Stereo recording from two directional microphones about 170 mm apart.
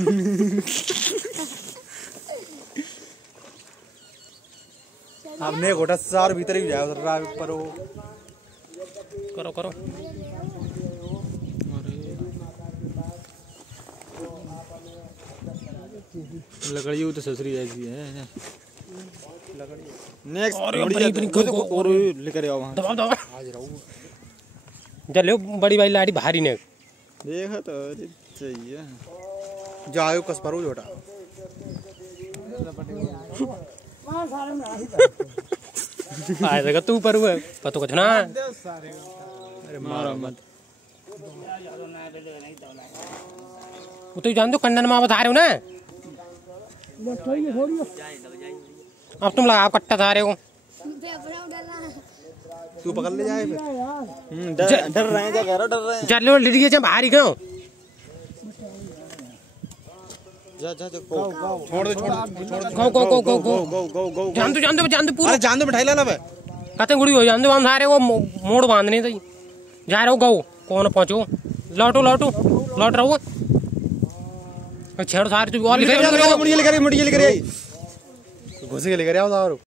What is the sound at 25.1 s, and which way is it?
A man's voice, 15° left (ahead or behind).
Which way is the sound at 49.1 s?
15° left (ahead or behind).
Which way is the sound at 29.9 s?
5° left (ahead or behind).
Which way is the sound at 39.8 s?
Centre (ahead or behind).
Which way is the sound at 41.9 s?
35° left (ahead or behind).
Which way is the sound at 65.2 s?
Centre (ahead or behind).